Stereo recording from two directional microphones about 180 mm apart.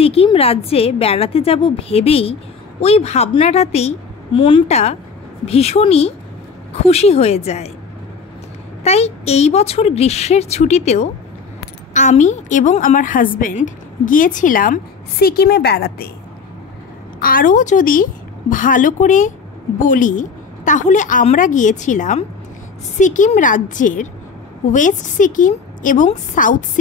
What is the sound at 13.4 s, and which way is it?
A woman's voice, 45° left (ahead or behind).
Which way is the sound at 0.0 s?
35° left (ahead or behind).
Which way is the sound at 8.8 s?
35° left (ahead or behind).